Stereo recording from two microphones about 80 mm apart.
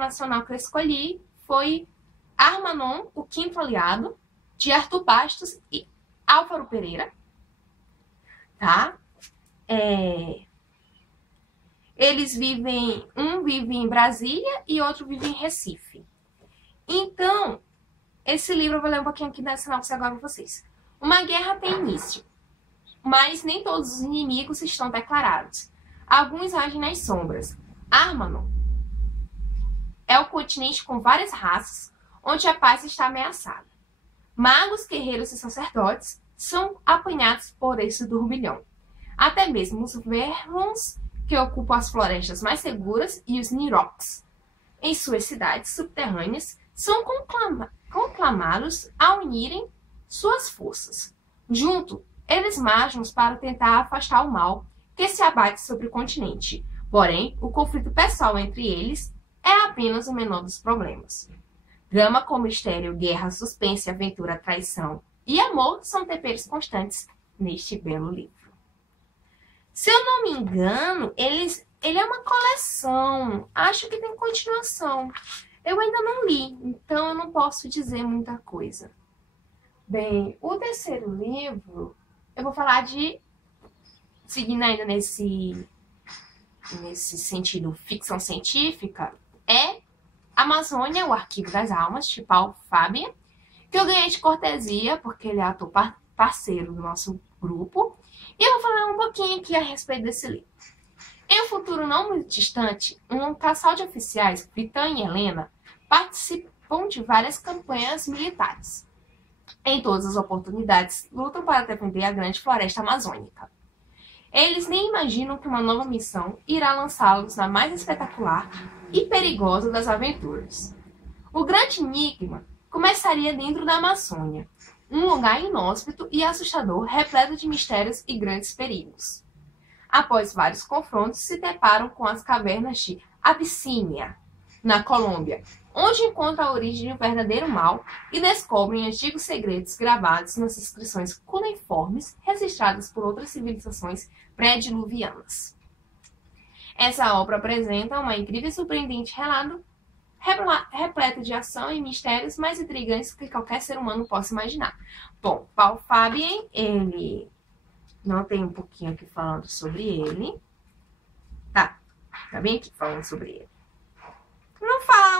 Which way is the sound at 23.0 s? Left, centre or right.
Left.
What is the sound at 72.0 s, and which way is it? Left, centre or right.
A woman's voice, left.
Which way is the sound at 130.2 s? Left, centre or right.
Left.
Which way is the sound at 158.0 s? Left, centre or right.
Left.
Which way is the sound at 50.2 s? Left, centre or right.
Left.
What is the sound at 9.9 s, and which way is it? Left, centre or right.
A woman's voice, left.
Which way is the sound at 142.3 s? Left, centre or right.
Left.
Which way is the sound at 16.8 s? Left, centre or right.
Left.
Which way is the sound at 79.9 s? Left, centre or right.
Left.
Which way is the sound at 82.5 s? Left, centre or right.
Left.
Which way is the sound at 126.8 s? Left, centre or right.
Left.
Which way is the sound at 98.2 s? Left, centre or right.
Left.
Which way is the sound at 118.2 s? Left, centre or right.
Left.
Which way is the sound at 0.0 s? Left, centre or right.
Left.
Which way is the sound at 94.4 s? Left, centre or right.
Left.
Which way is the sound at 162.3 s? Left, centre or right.
Left.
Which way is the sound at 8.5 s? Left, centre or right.
Left.